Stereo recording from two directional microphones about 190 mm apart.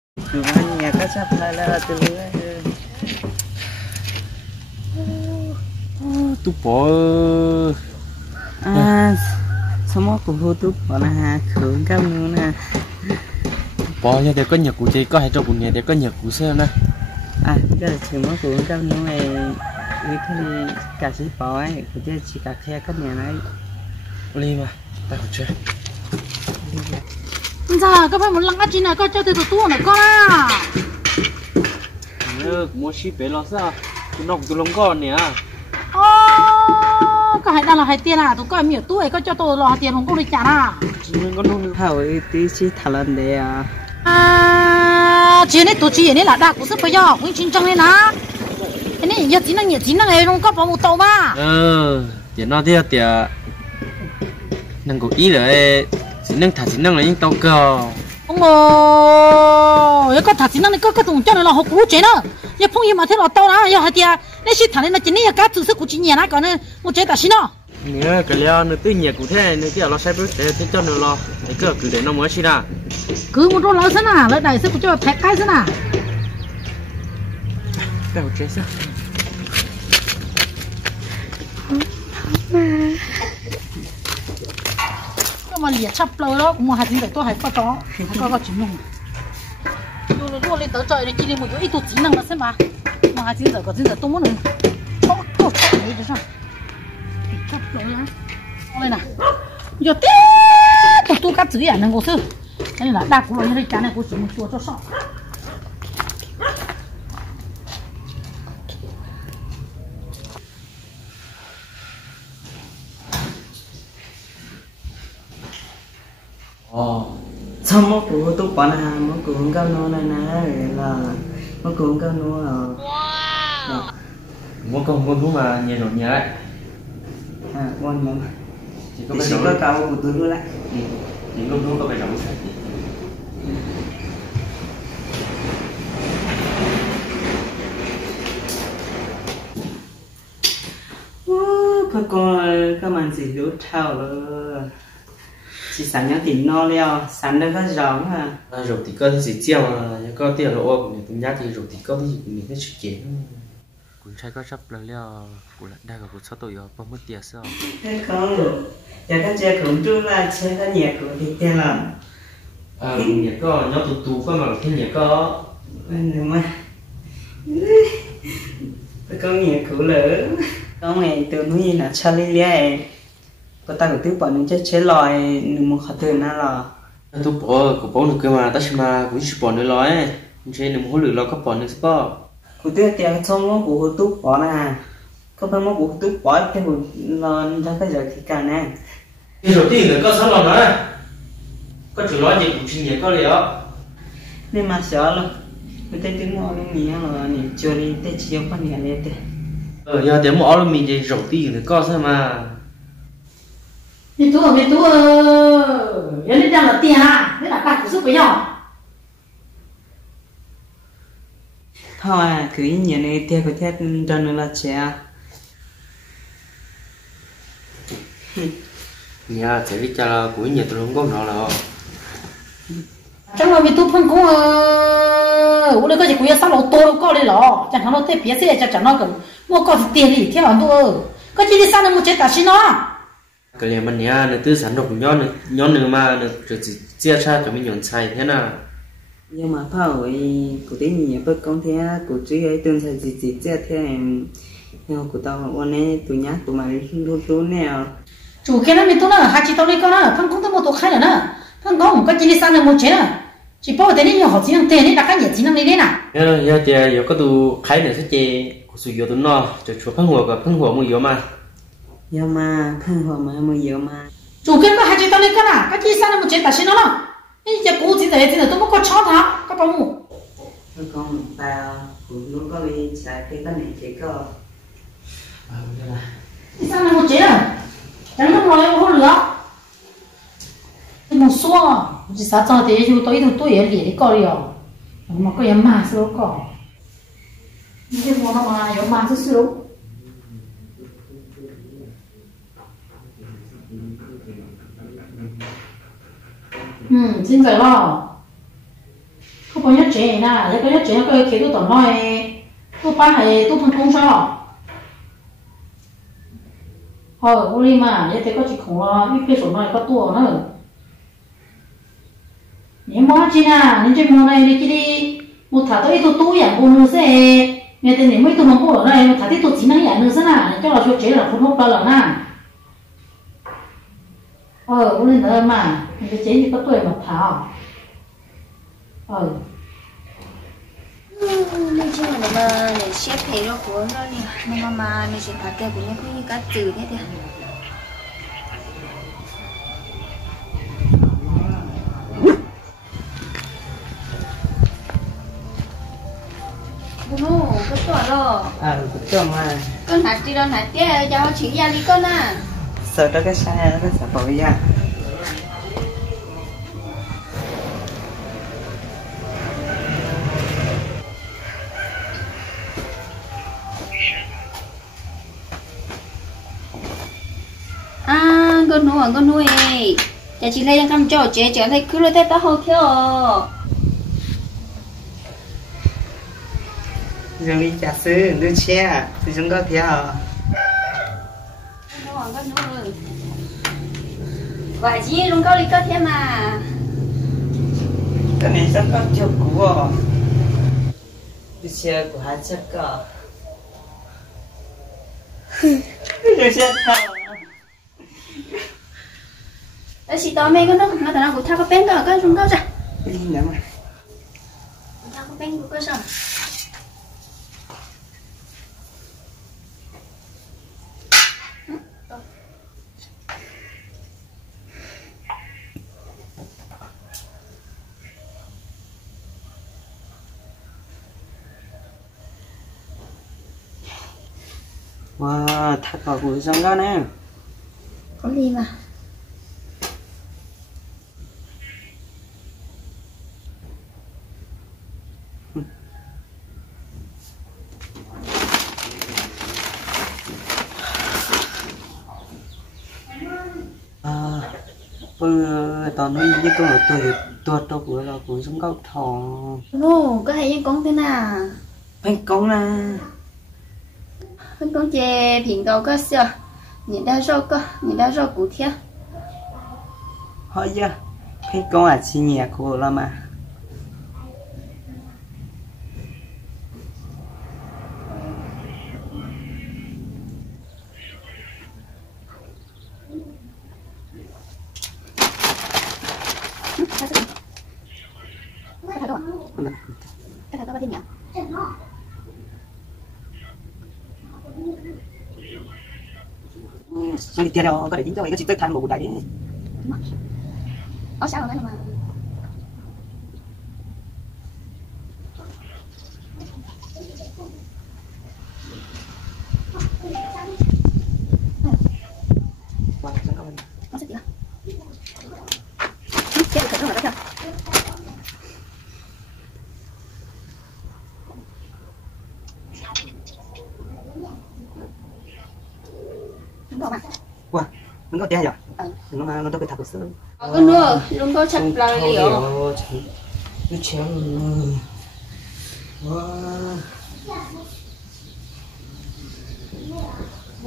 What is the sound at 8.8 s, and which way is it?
Speech, 5° right (ahead or behind).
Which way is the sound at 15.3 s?
30° left (ahead or behind).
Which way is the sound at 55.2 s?
5° left (ahead or behind).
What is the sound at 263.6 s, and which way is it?
Speech, 5° left (ahead or behind).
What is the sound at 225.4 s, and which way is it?
A woman's voice, centre (ahead or behind).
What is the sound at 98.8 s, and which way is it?
Speech, 15° left (ahead or behind).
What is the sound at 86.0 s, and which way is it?
Speech, centre (ahead or behind).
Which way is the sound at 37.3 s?
5° right (ahead or behind).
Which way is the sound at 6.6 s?
15° left (ahead or behind).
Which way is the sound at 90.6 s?
5° left (ahead or behind).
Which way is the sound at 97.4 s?
45° left (ahead or behind).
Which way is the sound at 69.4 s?
15° left (ahead or behind).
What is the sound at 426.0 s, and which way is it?
Speech, centre (ahead or behind).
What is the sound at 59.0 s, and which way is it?
Speech, centre (ahead or behind).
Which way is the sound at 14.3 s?
15° left (ahead or behind).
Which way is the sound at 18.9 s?
5° right (ahead or behind).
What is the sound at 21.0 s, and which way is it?
Speech, centre (ahead or behind).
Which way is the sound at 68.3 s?
20° left (ahead or behind).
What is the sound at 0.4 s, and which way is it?
Speech, centre (ahead or behind).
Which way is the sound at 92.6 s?
45° right (ahead or behind).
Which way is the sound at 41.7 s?
5° left (ahead or behind).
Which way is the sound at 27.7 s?
10° right (ahead or behind).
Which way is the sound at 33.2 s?
10° left (ahead or behind).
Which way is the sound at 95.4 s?
15° left (ahead or behind).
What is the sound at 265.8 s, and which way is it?
A woman's voice, 5° left (ahead or behind).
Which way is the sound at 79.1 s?
10° left (ahead or behind).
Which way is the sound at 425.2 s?
15° left (ahead or behind).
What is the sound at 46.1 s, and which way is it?
Speech, centre (ahead or behind).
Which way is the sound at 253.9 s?
Centre (ahead or behind).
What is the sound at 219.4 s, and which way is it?
A woman's voice, 5° left (ahead or behind).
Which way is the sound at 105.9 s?
10° right (ahead or behind).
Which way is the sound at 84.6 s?
10° right (ahead or behind).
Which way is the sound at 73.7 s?
5° right (ahead or behind).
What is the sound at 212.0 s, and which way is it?
Speech, 10° left (ahead or behind).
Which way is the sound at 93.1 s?
10° left (ahead or behind).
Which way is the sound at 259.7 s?
10° left (ahead or behind).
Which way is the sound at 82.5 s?
10° right (ahead or behind).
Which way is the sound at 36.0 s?
5° right (ahead or behind).